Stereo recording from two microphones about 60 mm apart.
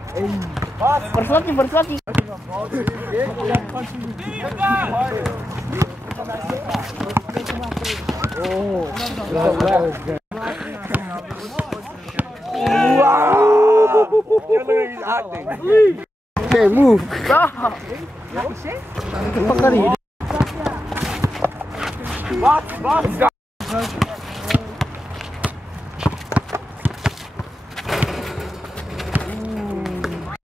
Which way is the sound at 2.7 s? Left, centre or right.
Right.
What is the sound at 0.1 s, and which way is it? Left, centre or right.
Speech, right.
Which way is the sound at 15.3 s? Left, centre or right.
Right.